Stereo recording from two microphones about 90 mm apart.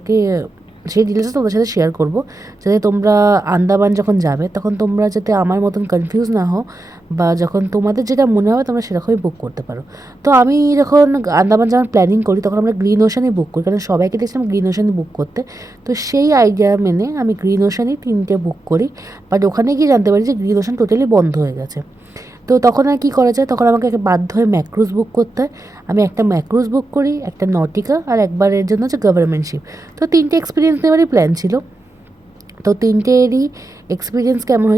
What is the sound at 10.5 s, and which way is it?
Speech, 40° right (ahead or behind).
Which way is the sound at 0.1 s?
40° right (ahead or behind).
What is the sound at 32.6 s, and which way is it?
A woman's voice, 40° right (ahead or behind).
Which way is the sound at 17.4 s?
40° right (ahead or behind).